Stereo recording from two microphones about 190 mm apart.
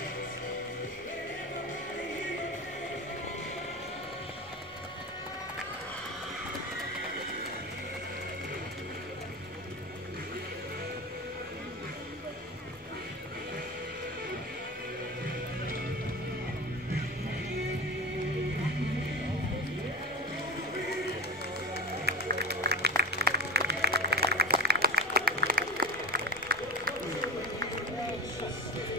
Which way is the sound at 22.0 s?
55° right (ahead or behind).